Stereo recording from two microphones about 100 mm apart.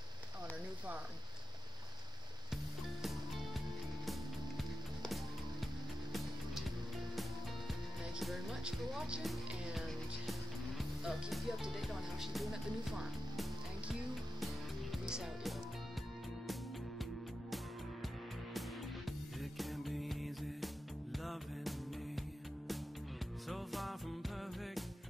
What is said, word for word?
on our new farm. Thank you very much for watching, and I'll keep you up to date on how she's doing at the new farm. Thank you. Peace out, yo. It can be easy loving me, so far from perfect.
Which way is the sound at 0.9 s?
15° right (ahead or behind).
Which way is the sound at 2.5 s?
Centre (ahead or behind).